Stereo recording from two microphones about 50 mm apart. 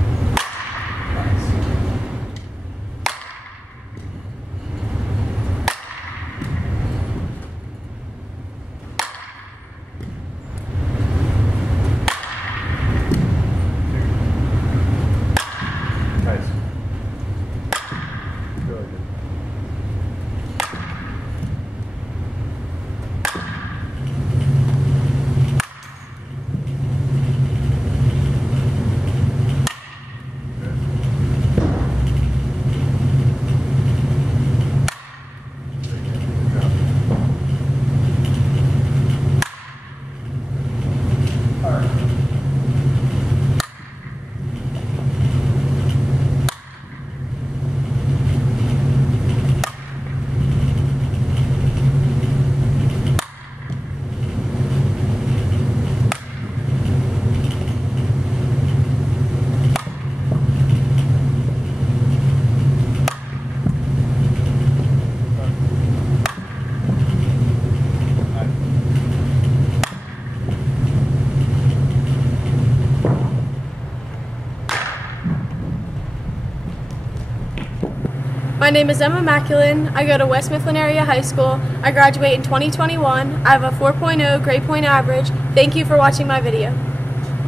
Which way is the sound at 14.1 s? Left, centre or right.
Centre.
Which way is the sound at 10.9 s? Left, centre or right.
Centre.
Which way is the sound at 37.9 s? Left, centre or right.
Centre.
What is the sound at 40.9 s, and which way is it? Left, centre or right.
Vehicle, centre.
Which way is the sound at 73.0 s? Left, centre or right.
Centre.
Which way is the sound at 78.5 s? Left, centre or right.
Centre.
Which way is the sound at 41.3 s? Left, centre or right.
Centre.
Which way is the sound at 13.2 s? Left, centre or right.
Centre.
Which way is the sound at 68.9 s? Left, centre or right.
Centre.